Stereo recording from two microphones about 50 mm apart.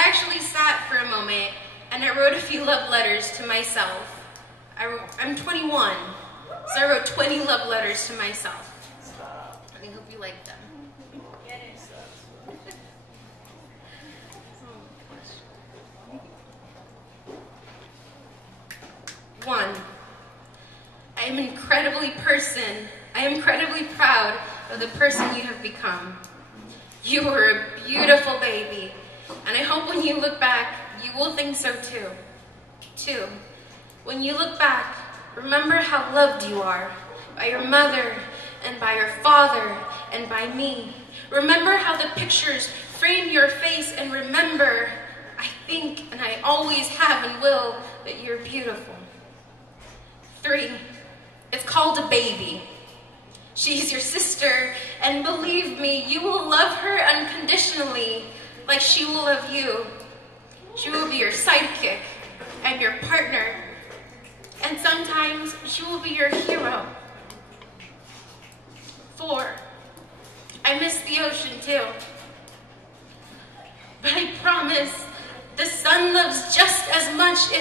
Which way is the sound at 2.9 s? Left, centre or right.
Right.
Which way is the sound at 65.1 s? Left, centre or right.
Right.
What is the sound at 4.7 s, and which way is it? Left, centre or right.
A woman's voice, right.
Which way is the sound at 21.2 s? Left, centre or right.
Right.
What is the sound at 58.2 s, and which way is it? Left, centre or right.
A woman's voice, right.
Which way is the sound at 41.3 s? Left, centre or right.
Right.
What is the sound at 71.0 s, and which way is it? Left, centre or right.
A woman's voice, right.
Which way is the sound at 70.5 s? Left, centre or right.
Right.